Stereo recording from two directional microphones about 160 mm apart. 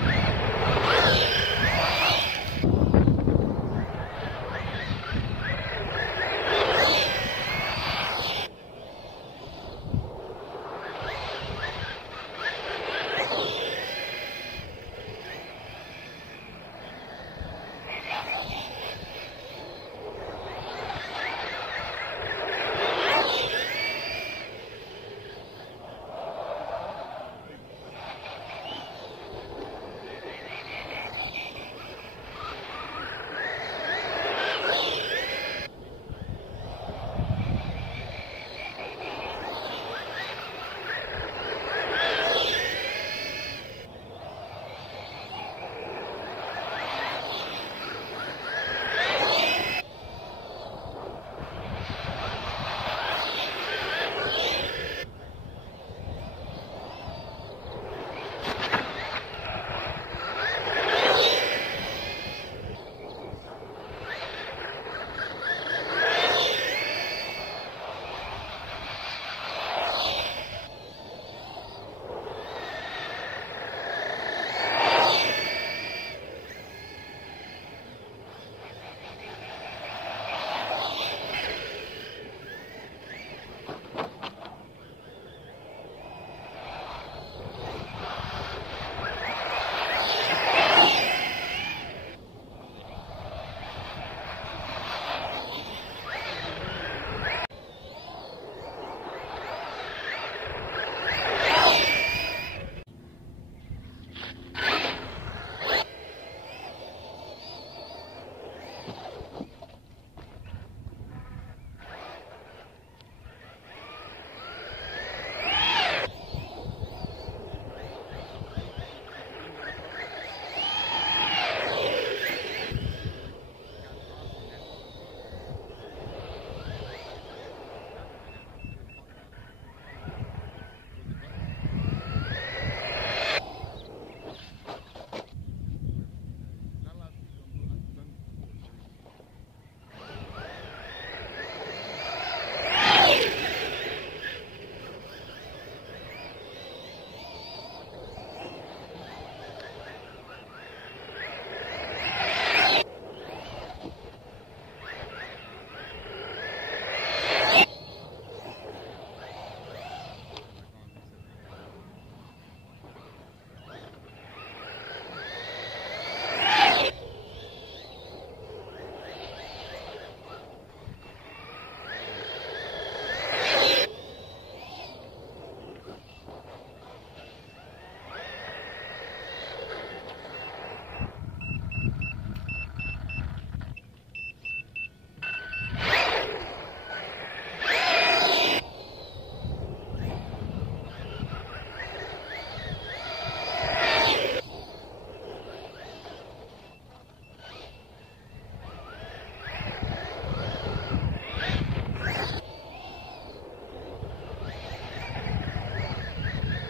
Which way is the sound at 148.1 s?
20° right (ahead or behind).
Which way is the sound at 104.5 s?
5° right (ahead or behind).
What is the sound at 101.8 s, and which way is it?
Screaming, 55° right (ahead or behind).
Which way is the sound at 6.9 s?
45° right (ahead or behind).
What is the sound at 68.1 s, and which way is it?
Train, 5° left (ahead or behind).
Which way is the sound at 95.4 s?
35° right (ahead or behind).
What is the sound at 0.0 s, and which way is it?
Ocean, 10° left (ahead or behind).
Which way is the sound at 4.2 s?
Centre (ahead or behind).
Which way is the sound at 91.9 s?
60° right (ahead or behind).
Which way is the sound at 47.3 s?
45° right (ahead or behind).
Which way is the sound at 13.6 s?
50° right (ahead or behind).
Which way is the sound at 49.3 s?
45° right (ahead or behind).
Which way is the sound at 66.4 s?
50° right (ahead or behind).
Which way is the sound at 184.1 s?
Centre (ahead or behind).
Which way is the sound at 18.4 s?
45° right (ahead or behind).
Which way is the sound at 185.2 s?
5° right (ahead or behind).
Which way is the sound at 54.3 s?
40° right (ahead or behind).